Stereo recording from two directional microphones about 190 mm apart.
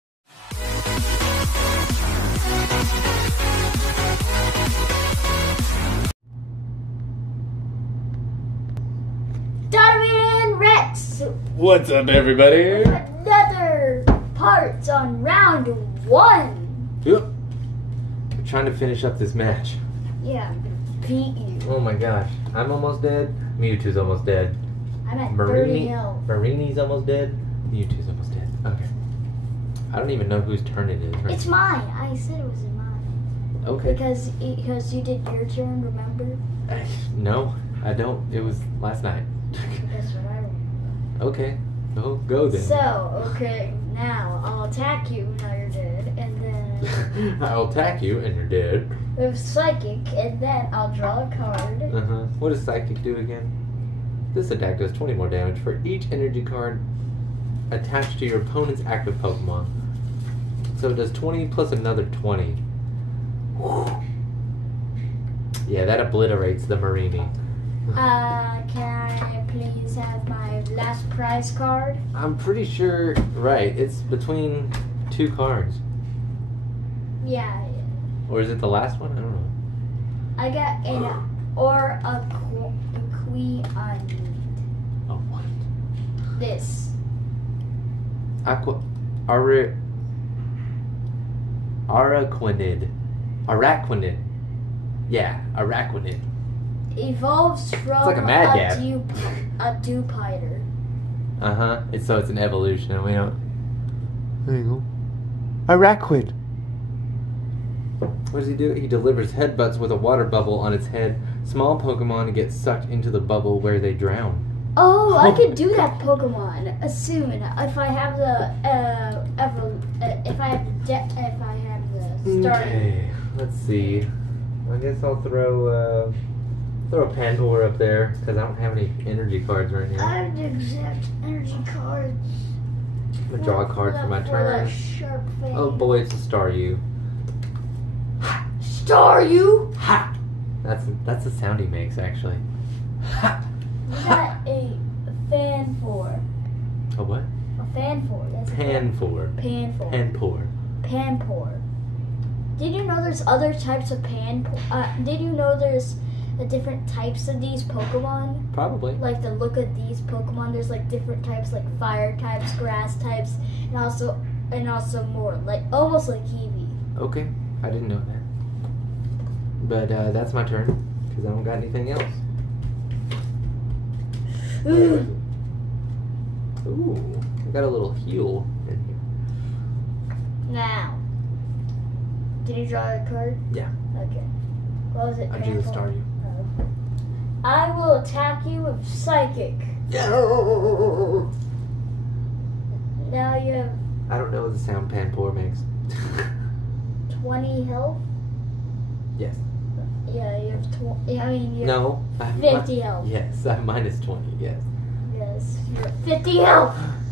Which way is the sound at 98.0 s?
30° left (ahead or behind).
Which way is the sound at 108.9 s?
30° left (ahead or behind).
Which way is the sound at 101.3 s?
30° left (ahead or behind).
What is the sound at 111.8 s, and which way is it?
Speech, 30° left (ahead or behind).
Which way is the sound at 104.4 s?
25° left (ahead or behind).